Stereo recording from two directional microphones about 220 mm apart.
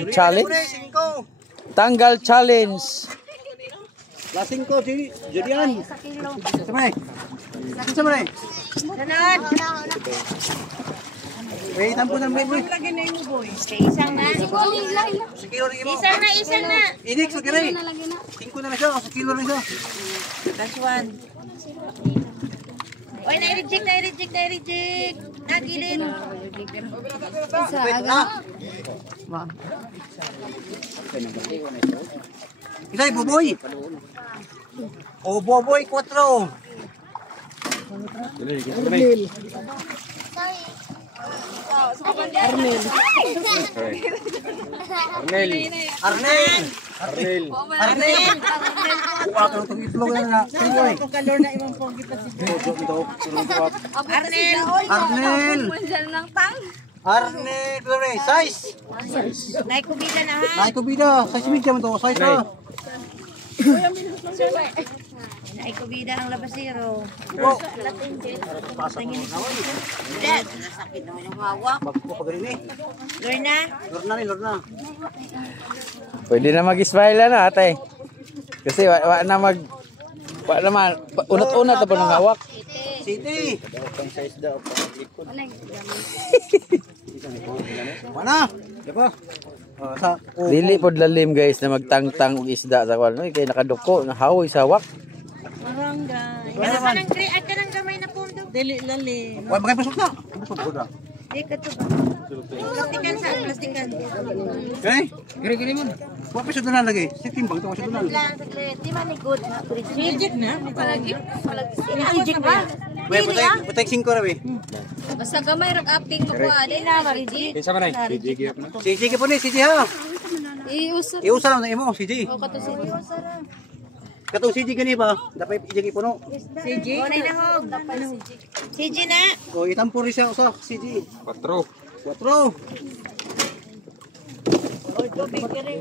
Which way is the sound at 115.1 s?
35° left (ahead or behind).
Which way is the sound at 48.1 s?
50° right (ahead or behind).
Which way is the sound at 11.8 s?
15° left (ahead or behind).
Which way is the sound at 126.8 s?
45° right (ahead or behind).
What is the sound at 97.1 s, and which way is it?
Speech, 45° right (ahead or behind).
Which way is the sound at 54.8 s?
10° right (ahead or behind).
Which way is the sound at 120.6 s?
40° left (ahead or behind).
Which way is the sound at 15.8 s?
50° right (ahead or behind).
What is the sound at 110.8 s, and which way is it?
Speech, 5° left (ahead or behind).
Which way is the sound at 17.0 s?
5° left (ahead or behind).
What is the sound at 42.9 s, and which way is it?
A child's voice, 30° right (ahead or behind).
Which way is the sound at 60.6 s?
20° right (ahead or behind).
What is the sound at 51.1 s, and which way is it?
Speech, 50° right (ahead or behind).